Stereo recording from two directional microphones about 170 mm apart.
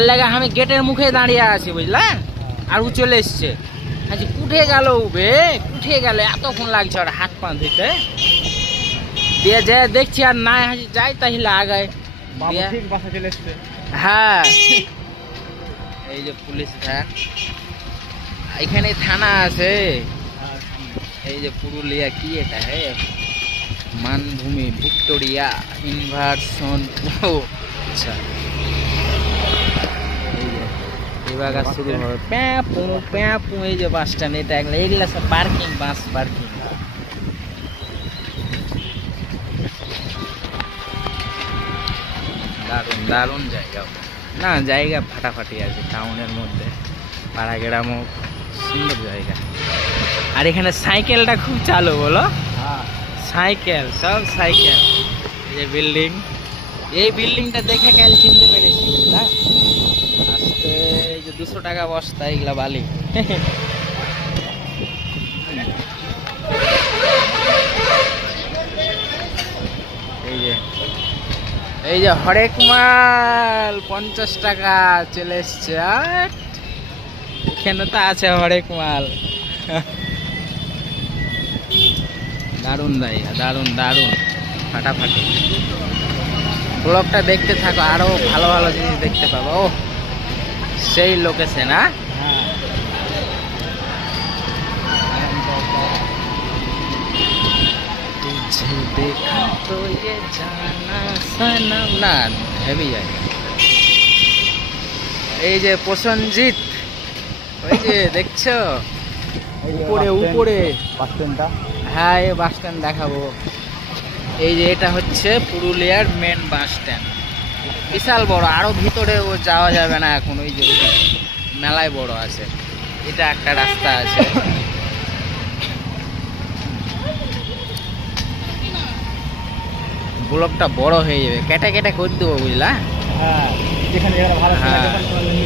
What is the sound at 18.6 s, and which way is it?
Speech, 25° right (ahead or behind).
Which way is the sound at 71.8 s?
15° right (ahead or behind).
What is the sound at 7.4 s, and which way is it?
Speech, 5° right (ahead or behind).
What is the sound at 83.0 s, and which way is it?
Speech, 5° right (ahead or behind).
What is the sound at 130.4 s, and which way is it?
Speech, 10° right (ahead or behind).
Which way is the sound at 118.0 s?
10° right (ahead or behind).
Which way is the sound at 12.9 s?
65° right (ahead or behind).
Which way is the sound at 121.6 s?
20° right (ahead or behind).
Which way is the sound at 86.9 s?
20° right (ahead or behind).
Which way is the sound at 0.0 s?
30° right (ahead or behind).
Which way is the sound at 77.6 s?
5° right (ahead or behind).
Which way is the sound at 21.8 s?
15° right (ahead or behind).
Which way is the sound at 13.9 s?
25° right (ahead or behind).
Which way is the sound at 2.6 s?
15° right (ahead or behind).